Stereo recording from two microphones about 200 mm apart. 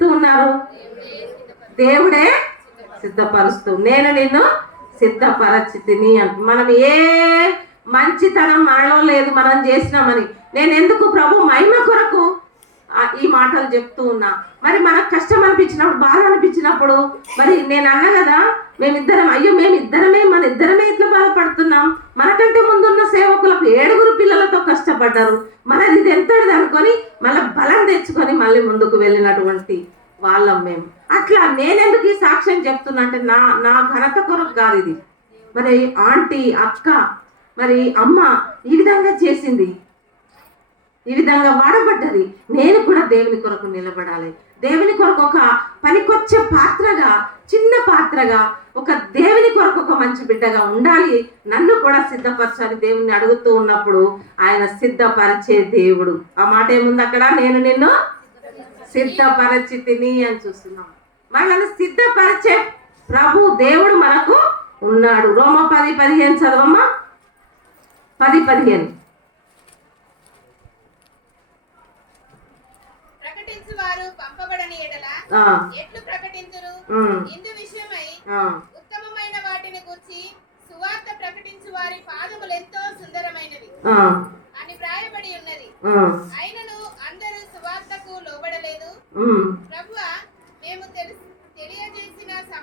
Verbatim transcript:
ఉన్నారు? దేవుడే సిద్ధపరుస్తూ, నేను నిన్ను సిద్ధపరచితిని అంట. మనం ఏ మంచితనం మనలో లేదు మనం చేసినామని. నేను ఎందుకు ప్రభు మహిమ కొరకు ఈ మాటలు చెప్తూ ఉన్నా. మరి మనకు కష్టం అనిపించినప్పుడు, బాధ అనిపించినప్పుడు, మరి నేను అన్నా కదా మేమిద్దరం, అయ్యో మేము ఇద్దరమే మన ఇద్దరమే ఇట్లా బాధపడుతున్నాం, మనకంటే ముందున్న సేవకులకు ఏడుగురు పిల్లలతో కష్టపడ్డారు, మనది ఇది ఎంతది అనుకొని మళ్ళీ బలం తెచ్చుకొని మళ్ళీ ముందుకు వెళ్ళినటువంటి వాళ్ళం మేము. అట్లా నేనెందుకు ఈ సాక్ష్యం చెప్తున్నా అంటే నా నా ఘనత కొరకు కాదు ఇది. మరి ఆంటీ, అక్క, మరి అమ్మ ఈ విధంగా చేసింది, ఈ విధంగా వాడబడ్డది. నేను కూడా దేవుని కొరకు నిలబడాలి. దేవుని కొరకు ఒక పనికొచ్చే పాత్రగా, చిన్న పాత్రగా, ఒక దేవుని కొరకు ఒక మంచి బిడ్డగా ఉండాలి. నన్ను కూడా సిద్ధపరచాలి దేవుని అడుగుతూ ఉన్నప్పుడు ఆయన సిద్ధపరిచే దేవుడు. ఆ మాట ఏముంది అక్కడ? నేను నిన్ను సిద్ధపరచితిని అని చూస్తున్నాం. మనల్ని సిద్ధపరిచే ప్రభు దేవుడు మనకు ఉన్నాడు. రోమ పది పదిహేను చదవమ్మా. పది పదిహేను. ప్రకటించువారు పంపబడని ఎడల ఎట్లు ప్రకటించురు? ఇందు విషయమై ఉత్తమమైన వాటిని గూర్చి సువార్త ప్రకటించువారి పాదములు ఎంతో సుందరమైనవి అని వ్రాయబడి ఉన్నది. అయినను అందరూ సువార్తకు లోబడలేదు. ప్రభువా, మేము తెలియజేసిన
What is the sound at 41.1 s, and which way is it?
A woman's voice, 50° right (ahead or behind).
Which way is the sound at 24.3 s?
50° right (ahead or behind).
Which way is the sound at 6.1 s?
50° right (ahead or behind).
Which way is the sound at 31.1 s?
50° right (ahead or behind).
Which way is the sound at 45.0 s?
50° right (ahead or behind).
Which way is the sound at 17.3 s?
55° right (ahead or behind).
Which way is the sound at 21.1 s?
50° right (ahead or behind).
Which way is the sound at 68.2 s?
55° right (ahead or behind).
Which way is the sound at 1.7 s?
50° right (ahead or behind).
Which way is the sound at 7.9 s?
50° right (ahead or behind).